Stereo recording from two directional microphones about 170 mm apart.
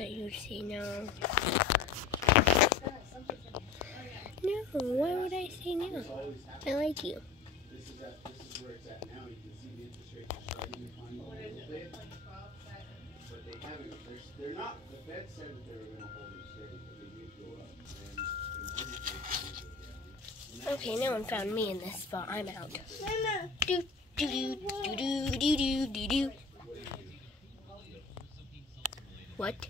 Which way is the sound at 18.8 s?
50° right (ahead or behind).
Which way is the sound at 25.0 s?
Centre (ahead or behind).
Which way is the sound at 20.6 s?
10° left (ahead or behind).